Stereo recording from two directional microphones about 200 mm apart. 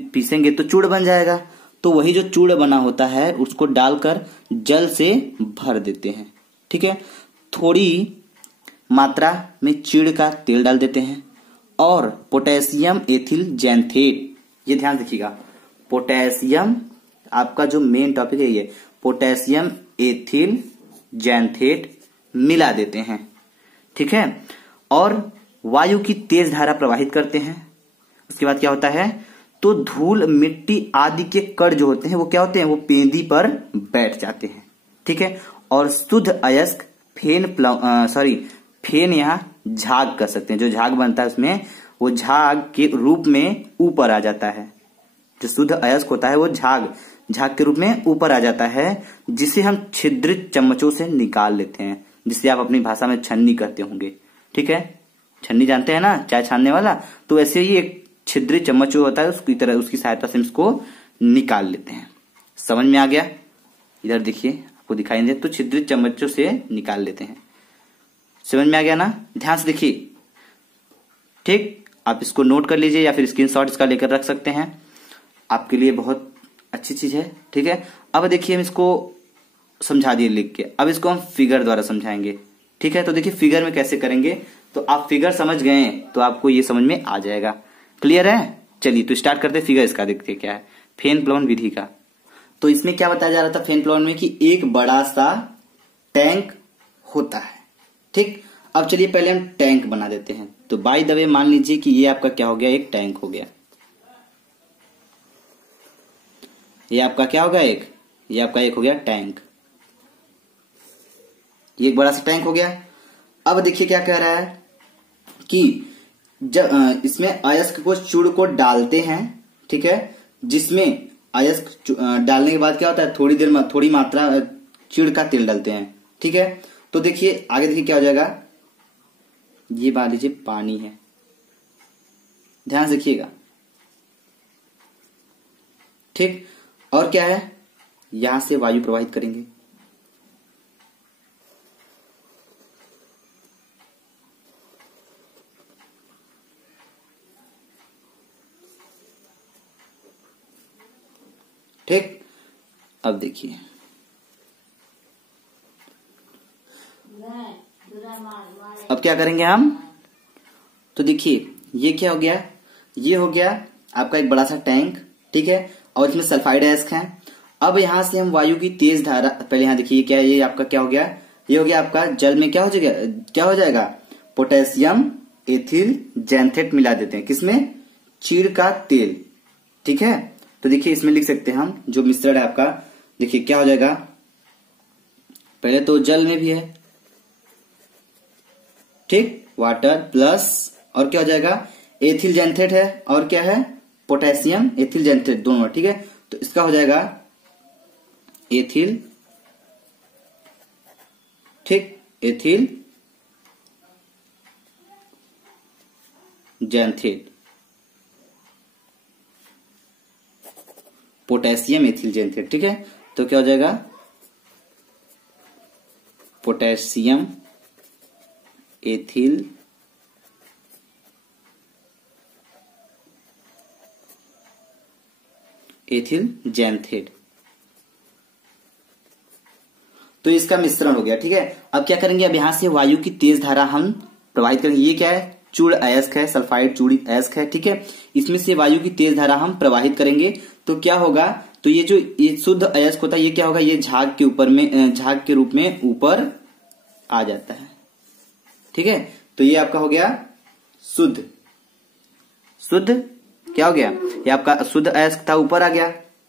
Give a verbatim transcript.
पीसेंगे तो चूड़ बन जाएगा। तो वही जो चूड़ बना होता है उसको डालकर जल से भर देते हैं। ठीक है, थोड़ी मात्रा में चीड़ का तेल डाल देते हैं और पोटेशियम एथिल जैंथेट, ये ध्यान रखिएगा, पोटेशियम आपका जो मेन टॉपिक है ये पोटेशियम एथिल जैंथेट मिला देते हैं। ठीक है, और वायु की तेज धारा प्रवाहित करते हैं। उसके बाद क्या होता है, तो धूल मिट्टी आदि के कण जो होते हैं वो क्या होते हैं, वो पेंदी पर बैठ जाते हैं। ठीक है, और शुद्ध अयस्क फेन सॉरी फेन यहाँ झाग कर सकते हैं, जो झाग बनता है उसमें वो झाग के रूप में ऊपर आ जाता है। जो शुद्ध अयस्क होता है वो झाग झाग के रूप में ऊपर आ जाता है, जिसे हम छिद्रित चम्मचों से निकाल लेते हैं, जिसे आप अपनी भाषा में छन्नी कहते होंगे। ठीक है, छन्नी जानते हैं ना, चाय छानने वाला, तो ऐसे ही एक छिद्रित चम्मच जो होता है उसकी तरह उसकी सहायता से इसको निकाल लेते हैं। समझ में आ गया? इधर देखिए, आपको दिखाई दे, तो छिद्रित चम्मचों से निकाल लेते हैं। समझ में आ गया ना? ध्यान से देखिए। ठीक, आप इसको नोट कर लीजिए या फिर स्क्रीनशॉट इसका लेकर रख सकते हैं, आपके लिए बहुत अच्छी चीज है। ठीक है, अब देखिए हम इसको समझा दिए लिख के, अब इसको हम फिगर द्वारा समझाएंगे। ठीक है, तो देखिए फिगर में कैसे करेंगे, तो आप फिगर समझ गए तो आपको ये समझ में आ जाएगा। क्लियर है? चलिए तो स्टार्ट करते हैं। फिगर इसका देखते क्या है, फेन प्लवन विधि का। तो इसमें क्या बताया जा रहा था फेन प्लवन में, कि एक बड़ा सा टैंक होता है। ठीक, अब चलिए पहले हम टैंक बना देते हैं। तो बाय द वे मान लीजिए कि ये आपका क्या हो गया, एक टैंक हो गया। ये आपका क्या होगा, एक ये आपका एक हो गया टैंक, ये एक बड़ा सा टैंक हो गया। अब देखिए क्या कह रहा है कि जब इसमें अयस्क को चूड़ को डालते हैं, ठीक है, जिसमें अयस्क डालने के बाद क्या होता है, थोड़ी देर में थोड़ी मात्रा चीड़ का तेल डालते हैं। ठीक है, तो देखिए आगे देखिए क्या हो जाएगा, ये मान लीजिए पानी है, ध्यान से देखिएगा। ठीक, और क्या है, यहां से वायु प्रवाहित करेंगे। ठीक, अब देखिए अब क्या करेंगे हम, तो देखिए ये क्या हो गया, ये हो गया आपका एक बड़ा सा टैंक। ठीक है, और इसमें सल्फाइड अयस्क है। अब यहां से हम वायु की तेज धारा, पहले यहां देखिए क्या है, ये आपका क्या हो गया, ये हो गया आपका जल में क्या हो जाएगा, क्या हो जाएगा, पोटेशियम एथिल जैंथेट मिला देते हैं, किसमें, चीड़ का तेल। ठीक है, तो देखिए इसमें लिख सकते हैं हम, जो मिश्रण है आपका, देखिए क्या हो जाएगा, पहले तो जल में भी है, ठीक, वाटर प्लस और क्या हो जाएगा, एथिल जैंथेट है, और क्या है, पोटेशियम एथिल जैंथेट दोनों। ठीक है, तो इसका हो जाएगा एथिल, ठीक, एथिल जैंथेट, पोटेशियम एथिल जैंथेट। ठीक है, तो क्या हो जाएगा, पोटेशियम एथिल एथिल जैंथेट, तो इसका मिश्रण हो गया। ठीक है, अब क्या करेंगे, अब यहां से वायु की तेज धारा हम प्रवाहित करेंगे। ये क्या है, चूड़ अयस्क है, सल्फाइड चूड़ी अयस्क है। ठीक है, इसमें से वायु की तेज धारा हम प्रवाहित करेंगे, तो क्या होगा, तो ये जो ये शुद्ध अयस्क होता है, ये क्या होगा, ये झाग के ऊपर में, झाग के रूप में ऊपर आ जाता है। ठीक है, तो ये आपका हो गया शुद्ध, शुद्ध क्या हो गया, ये आपका शुद्ध अयस्क था, ऊपर आ गया।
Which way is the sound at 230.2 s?
20° right (ahead or behind).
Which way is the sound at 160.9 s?
25° right (ahead or behind).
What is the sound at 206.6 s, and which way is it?
Speech, 30° right (ahead or behind).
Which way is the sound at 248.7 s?
25° right (ahead or behind).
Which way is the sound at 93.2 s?
20° right (ahead or behind).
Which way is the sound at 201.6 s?
30° right (ahead or behind).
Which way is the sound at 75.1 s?
10° right (ahead or behind).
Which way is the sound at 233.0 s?
25° right (ahead or behind).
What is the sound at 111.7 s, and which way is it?
Speech, 20° right (ahead or behind).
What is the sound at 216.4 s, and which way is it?
Speech, 30° right (ahead or behind).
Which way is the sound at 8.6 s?
15° right (ahead or behind).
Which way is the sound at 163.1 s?
20° right (ahead or behind).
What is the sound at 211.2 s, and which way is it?
Speech, 30° right (ahead or behind).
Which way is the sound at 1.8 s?
30° right (ahead or behind).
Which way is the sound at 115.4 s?
20° right (ahead or behind).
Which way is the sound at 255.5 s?
15° right (ahead or behind).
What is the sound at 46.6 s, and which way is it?
Speech, 15° left (ahead or behind).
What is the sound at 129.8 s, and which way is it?
Speech, 25° right (ahead or behind).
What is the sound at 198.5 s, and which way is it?
Speech, 30° right (ahead or behind).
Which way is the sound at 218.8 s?
35° right (ahead or behind).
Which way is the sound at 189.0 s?
30° right (ahead or behind).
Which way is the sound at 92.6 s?
10° right (ahead or behind).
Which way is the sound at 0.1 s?
10° right (ahead or behind).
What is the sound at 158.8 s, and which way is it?
Speech, 20° right (ahead or behind).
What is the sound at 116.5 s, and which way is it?
Speech, 20° right (ahead or behind).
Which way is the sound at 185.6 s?
30° right (ahead or behind).